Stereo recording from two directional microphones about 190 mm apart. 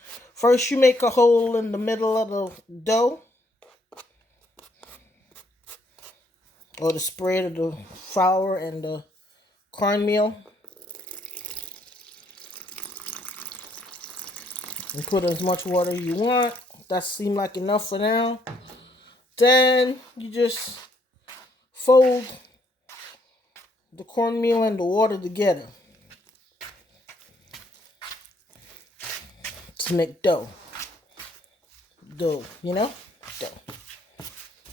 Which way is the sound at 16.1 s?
25° left (ahead or behind).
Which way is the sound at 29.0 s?
10° left (ahead or behind).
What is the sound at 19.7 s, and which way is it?
Speech, 30° left (ahead or behind).